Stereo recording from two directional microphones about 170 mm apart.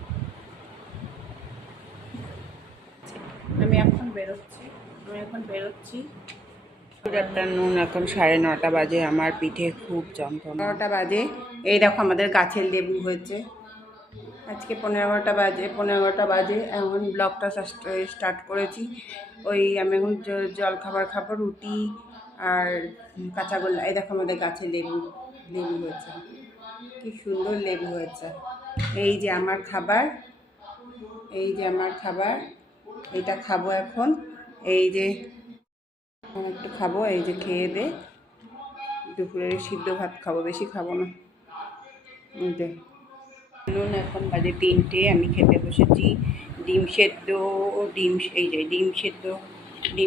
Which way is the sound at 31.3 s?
25° left (ahead or behind).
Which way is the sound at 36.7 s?
15° left (ahead or behind).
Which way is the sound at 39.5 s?
10° left (ahead or behind).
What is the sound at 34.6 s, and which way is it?
Speech, 10° left (ahead or behind).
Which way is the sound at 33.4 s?
20° left (ahead or behind).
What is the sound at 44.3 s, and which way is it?
Speech, 5° right (ahead or behind).